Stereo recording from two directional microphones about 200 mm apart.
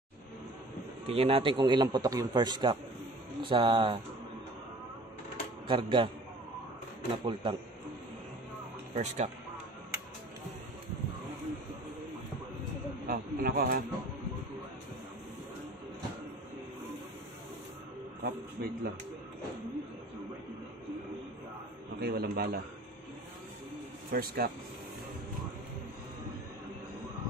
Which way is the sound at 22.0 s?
50° right (ahead or behind).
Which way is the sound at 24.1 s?
50° right (ahead or behind).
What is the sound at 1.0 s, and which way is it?
A man's voice, 30° right (ahead or behind).